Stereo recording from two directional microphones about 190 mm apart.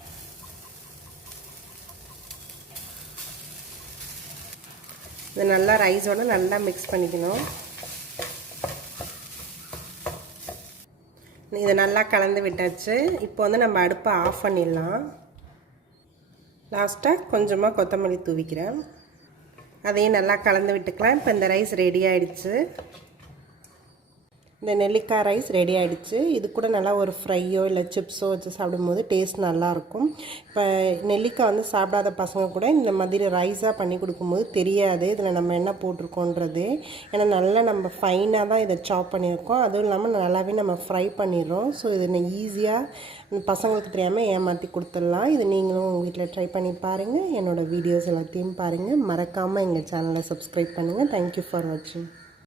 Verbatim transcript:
இது நல்லா ரைஸோட நல்லா மிக்ஸ் பண்ணிக்கணும். இதை நல்லா கலந்து விட்டாச்சு. இப்போ வந்து நம்ம அடுப்பை ஆஃப் பண்ணிடலாம். லாஸ்ட்டாக கொஞ்சமாக கொத்தமல்லி தூவிக்கிறேன். அதையும் நல்லா கலந்து விட்டுக்கலாம். இப்போ இந்த ரைஸ் ரெடி ஆகிடுச்சு. இந்த நெல்லிக்காய் ரைஸ் ரெடி ஆகிடுச்சு. இது கூட நல்லா ஒரு ஃப்ரையோ இல்லை சிப்ஸோ வச்சு சாப்பிடும்போது டேஸ்ட் நல்லாயிருக்கும். இப்போ நெல்லிக்காய் வந்து சாப்பிடாத பசங்க கூட இந்த மாதிரி ரைஸாக பண்ணி கொடுக்கும்போது தெரியாது இதில் நம்ம என்ன போட்டிருக்கோன்றது. ஏன்னா நல்லா நம்ம ஃபைனாக தான் இதை சாப் பண்ணியிருக்கோம். அதுவும் இல்லாமல் நல்லாவே நம்ம ஃப்ரை பண்ணிடுறோம். ஸோ இதை ஈஸியாக பசங்களுக்கு தெரியாமல் ஏமாற்றி கொடுத்துடலாம். இது நீங்களும் உங்கள் வீட்டில் ட்ரை பண்ணி பாருங்கள். என்னோடய வீடியோஸ் எல்லாத்தையும் பாருங்கள். மறக்காமல் எங்கள் சேனலை சப்ஸ்கிரைப் பண்ணுங்கள். தேங்க்யூ ஃபார் வாட்சிங்.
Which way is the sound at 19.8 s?
50° right (ahead or behind).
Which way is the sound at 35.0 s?
25° right (ahead or behind).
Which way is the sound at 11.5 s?
50° right (ahead or behind).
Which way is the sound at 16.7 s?
45° right (ahead or behind).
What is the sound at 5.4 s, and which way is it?
Speech, 55° right (ahead or behind).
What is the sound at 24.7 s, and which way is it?
A woman's voice, 30° right (ahead or behind).